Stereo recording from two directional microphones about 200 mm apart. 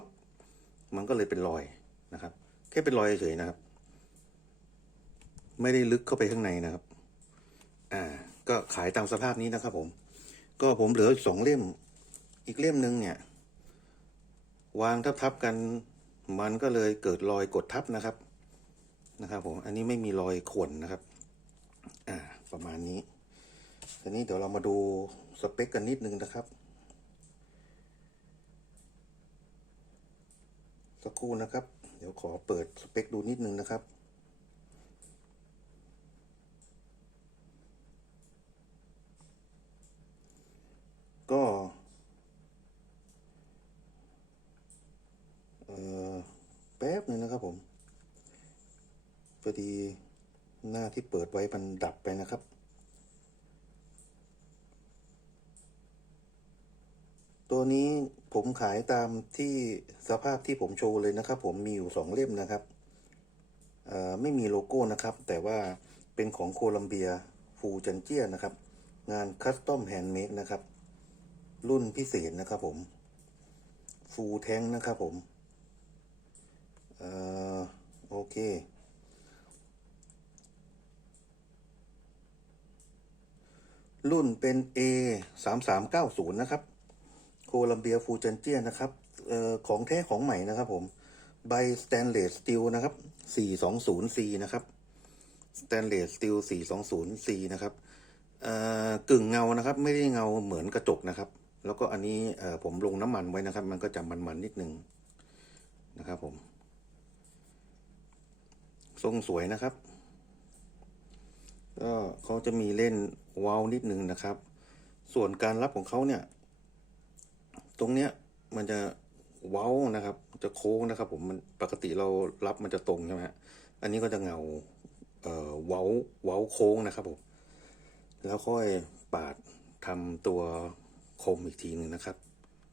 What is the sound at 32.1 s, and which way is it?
Speech, 25° left (ahead or behind).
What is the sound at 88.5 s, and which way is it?
Speech, 15° left (ahead or behind).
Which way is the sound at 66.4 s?
10° left (ahead or behind).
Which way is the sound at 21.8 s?
Centre (ahead or behind).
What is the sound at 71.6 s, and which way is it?
Speech, 15° left (ahead or behind).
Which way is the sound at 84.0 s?
15° left (ahead or behind).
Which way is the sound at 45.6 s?
20° left (ahead or behind).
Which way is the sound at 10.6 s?
35° left (ahead or behind).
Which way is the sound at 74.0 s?
15° left (ahead or behind).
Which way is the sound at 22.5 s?
15° left (ahead or behind).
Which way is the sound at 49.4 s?
15° left (ahead or behind).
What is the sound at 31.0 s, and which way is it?
Cutlery, 30° left (ahead or behind).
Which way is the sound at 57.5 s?
20° left (ahead or behind).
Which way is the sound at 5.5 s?
10° left (ahead or behind).